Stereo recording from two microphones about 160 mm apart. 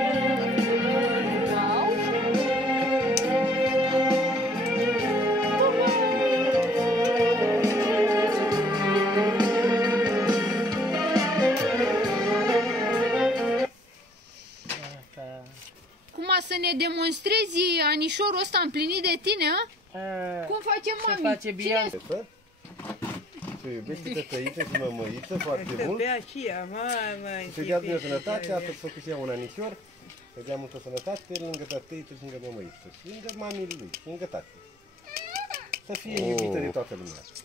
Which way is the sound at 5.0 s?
20° right (ahead or behind).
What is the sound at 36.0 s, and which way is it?
Speech, 5° right (ahead or behind).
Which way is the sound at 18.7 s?
90° right.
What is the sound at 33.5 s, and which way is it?
Speech, 70° right (ahead or behind).